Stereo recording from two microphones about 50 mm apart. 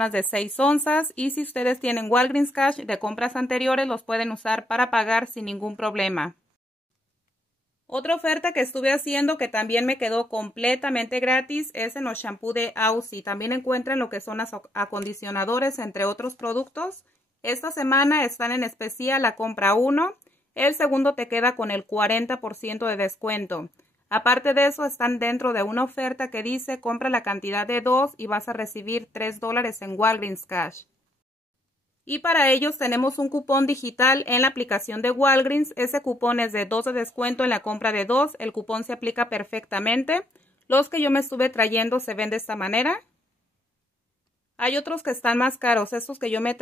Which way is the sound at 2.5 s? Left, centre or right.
Centre.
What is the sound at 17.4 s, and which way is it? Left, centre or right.
Speech, left.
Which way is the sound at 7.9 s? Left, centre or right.
Left.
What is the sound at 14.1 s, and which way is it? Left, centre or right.
Speech, left.